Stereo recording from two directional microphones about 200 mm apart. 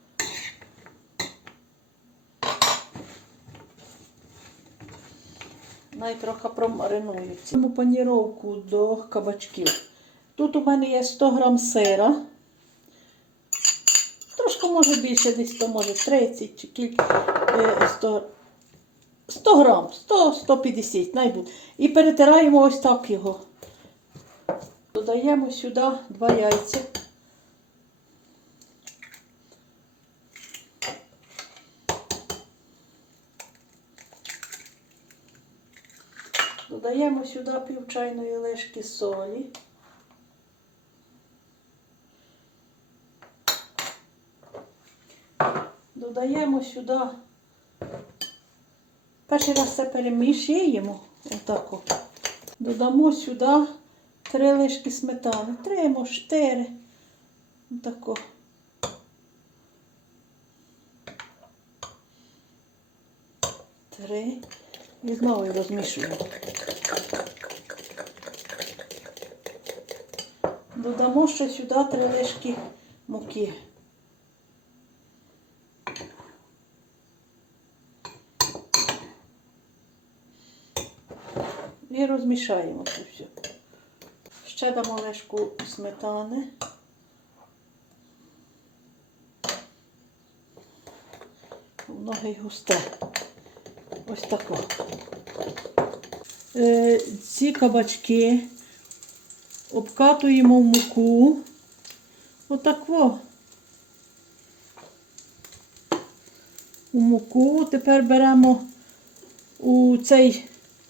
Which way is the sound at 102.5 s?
40° right (ahead or behind).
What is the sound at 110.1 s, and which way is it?
Speech, 50° right (ahead or behind).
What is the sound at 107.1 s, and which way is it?
Speech, 50° right (ahead or behind).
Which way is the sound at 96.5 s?
40° right (ahead or behind).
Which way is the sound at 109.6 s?
45° right (ahead or behind).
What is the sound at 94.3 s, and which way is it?
Speech, 30° right (ahead or behind).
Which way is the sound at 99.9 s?
40° right (ahead or behind).